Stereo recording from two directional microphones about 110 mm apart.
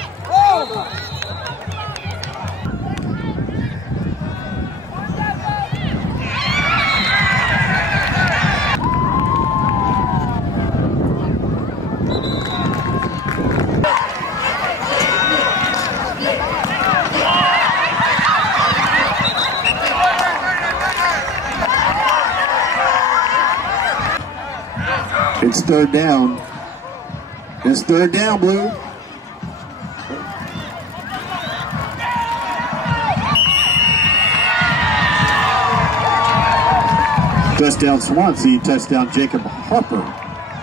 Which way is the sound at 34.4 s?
Centre (ahead or behind).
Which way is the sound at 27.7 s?
25° right (ahead or behind).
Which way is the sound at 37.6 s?
25° right (ahead or behind).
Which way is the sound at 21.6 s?
30° left (ahead or behind).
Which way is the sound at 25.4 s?
25° right (ahead or behind).